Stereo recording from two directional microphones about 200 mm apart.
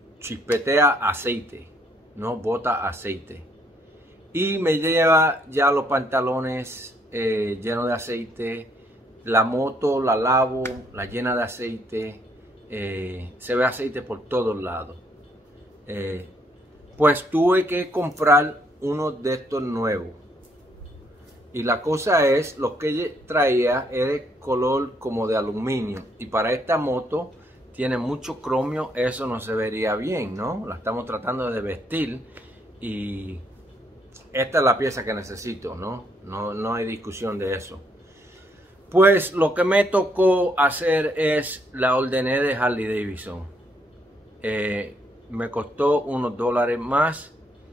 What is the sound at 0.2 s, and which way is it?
A man's voice, 10° right (ahead or behind).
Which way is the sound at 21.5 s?
15° right (ahead or behind).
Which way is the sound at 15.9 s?
10° right (ahead or behind).